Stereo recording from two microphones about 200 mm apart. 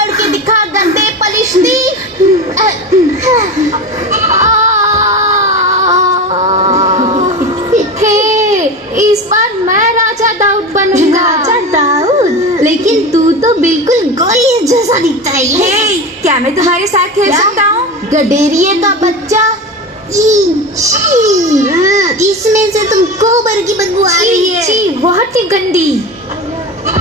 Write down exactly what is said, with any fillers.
लड़के दिखा गंदे पलिश्ती इस बार मैं राजा दाऊद बनूंगा। राजा दाऊद? लेकिन तू तो बिल्कुल गोलियत जैसा दिखता है। हे, क्या मैं तुम्हारे साथ खेल सकता हूँ? गडेरिये का बच्चा, इसमें से तुमको बर्गी बदबू आ रही है। बहुत ही गंदी।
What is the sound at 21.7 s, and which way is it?
A child's voice, 15° right (ahead or behind).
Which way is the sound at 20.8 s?
35° right (ahead or behind).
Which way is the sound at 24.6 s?
35° right (ahead or behind).